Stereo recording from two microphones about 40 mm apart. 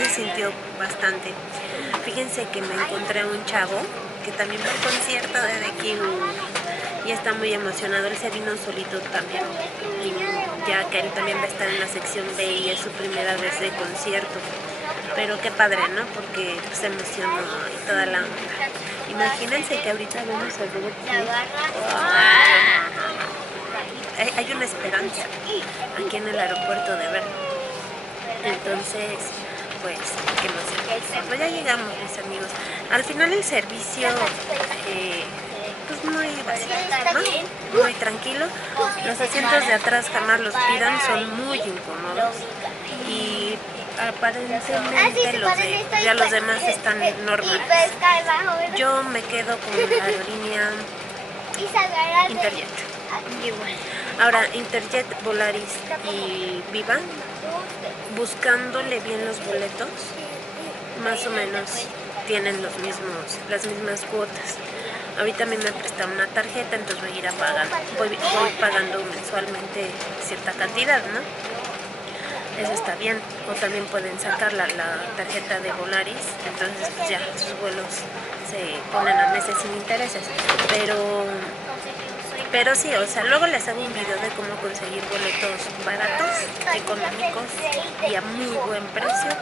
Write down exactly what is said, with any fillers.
Se sintió bastante. Fíjense que me encontré un chavo que también va al concierto de The King y está muy emocionado. Él se vino solito también, y ya que él también va a estar en la sección B y es su primera vez de concierto. Pero qué padre, ¿no? Porque pues, se emocionó y toda la onda. Imagínense que ahorita vemos a Robert King. Hay, hay una esperanza aquí en el aeropuerto de verlo. Entonces, pues, qué emoción. Pues ya llegamos, mis amigos. Al final el servicio, eh, pues muy básico, ¿no? Muy tranquilo. Los asientos de atrás jamás los pidan, son muy incómodos. Y aparentemente los de, ya los demás están normales. Yo me quedo con la aerolínea Interjet. Ahora, Interjet, Volaris y Viva, buscándole bien los boletos, más o menos tienen los mismos, las mismas cuotas. Ahorita a mí me prestan una tarjeta, entonces voy a ir a pagar, voy, voy pagando mensualmente cierta cantidad, ¿no? Eso está bien. O también pueden sacar la, la tarjeta de Volaris, entonces pues ya sus vuelos se ponen a meses sin intereses. Pero, pero sí, o sea, luego les hago un video de cómo conseguir boletos baratos, económicos y a muy buen precio.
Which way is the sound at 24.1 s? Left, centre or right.
Centre.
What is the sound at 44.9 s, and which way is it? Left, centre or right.
Children playing, right.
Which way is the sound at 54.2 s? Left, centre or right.
Centre.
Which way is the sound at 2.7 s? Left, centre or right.
Centre.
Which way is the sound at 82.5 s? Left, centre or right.
Centre.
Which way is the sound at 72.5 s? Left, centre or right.
Centre.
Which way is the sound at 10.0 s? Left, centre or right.
Centre.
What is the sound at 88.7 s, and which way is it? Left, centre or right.
A woman's voice, centre.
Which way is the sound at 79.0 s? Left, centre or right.
Centre.